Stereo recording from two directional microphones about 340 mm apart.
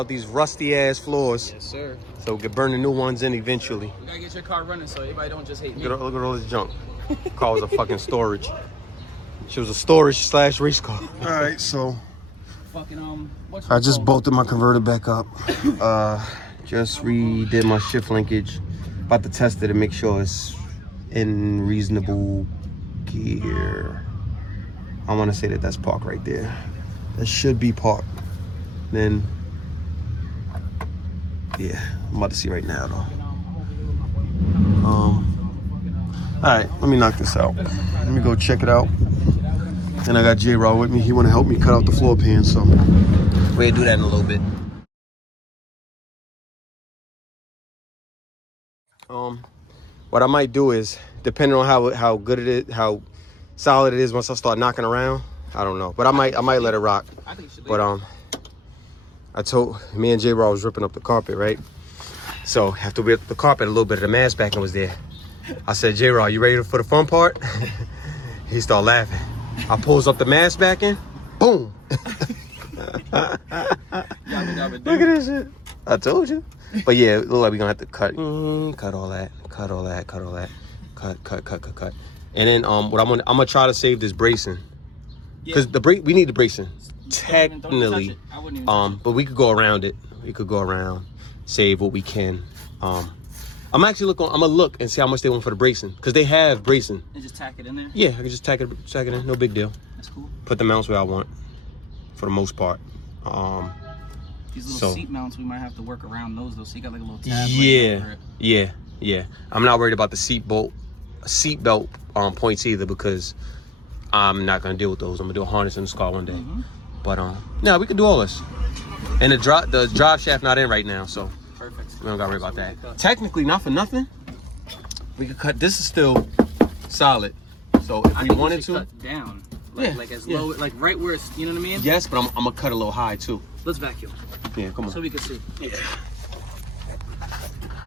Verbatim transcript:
These rusty ass floors. Yes, sir. So we can burn the new ones in eventually. You gotta get your car running so everybody don't just hate me. Look at, look at all this junk. Car was a fucking storage. She was a storage slash race car. All right, so fucking um. I just phone? bolted my converter back up. Uh, just redid my shift linkage. About to test it and make sure it's in reasonable gear. I want to say that that's park right there. That should be park. Then. Yeah, I'm about to see right now though. Um, all right, let me knock this out. Let me go check it out. And I got J-Raw with me. He want to help me cut out the floor pan, so we're gonna do that in a little bit. Um, what I might do is, depending on how how good it is, how solid it is, once I start knocking around, I don't know. But I might I might let it rock. But um. I told me and J-Raw was ripping up the carpet, right? So after we ripped the carpet, a little bit of the mass backing was there. I said, J-Raw, you ready for the fun part? He started laughing. I pulls up the mass backing, boom. Look at this shit. I told you. But yeah, it look like we're gonna have to cut, mm, cut all that, cut all that, cut all that, cut, cut, cut, cut, cut. And then um, what I'm gonna, I'm gonna try to save this bracing, because yeah. the break, we need the bracing. Technically, um, but we could go around it. We could go around, save what we can. Um, I'm actually looking. I'm gonna look and see how much they want for the bracing, because they have bracing. And just tack it in there. Yeah, I can just tack it, tack it in. No big deal. That's cool. Put the mounts where I want, for the most part. Um, These little so, seat mounts, we might have to work around those though. So you got like a little tab. Yeah, yeah, yeah. I'm not worried about the seat bolt, seat belt um, points either, because I'm not gonna deal with those. I'm gonna do a harness in the car one day. Mm-hmm. But um, no, we could do all this. And the drive, the drive shaft not in right now, so perfect. We don't gotta worry about that. Technically, not for nothing, we could cut. This is still solid, so if I we wanted to, cut down, like, yeah, like as yeah. low, like right where it's, you know what I mean? Yes, but I'm, I'm gonna cut a little high too. Let's vacuum. Yeah, come on. So we can see. Yeah.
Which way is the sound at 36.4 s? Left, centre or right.
Centre.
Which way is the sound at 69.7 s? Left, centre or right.
Centre.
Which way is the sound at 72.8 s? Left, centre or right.
Centre.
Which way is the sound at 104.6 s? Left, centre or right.
Left.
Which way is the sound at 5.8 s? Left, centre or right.
Centre.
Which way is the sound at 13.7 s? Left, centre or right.
Centre.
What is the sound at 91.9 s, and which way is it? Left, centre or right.
Speech, centre.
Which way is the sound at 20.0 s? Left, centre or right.
Centre.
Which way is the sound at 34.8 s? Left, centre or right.
Centre.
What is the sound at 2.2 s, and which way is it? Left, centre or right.
Speech, centre.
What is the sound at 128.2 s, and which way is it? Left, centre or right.
Speech, centre.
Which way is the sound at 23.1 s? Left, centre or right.
Centre.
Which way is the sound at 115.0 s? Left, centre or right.
Centre.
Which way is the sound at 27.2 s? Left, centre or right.
Centre.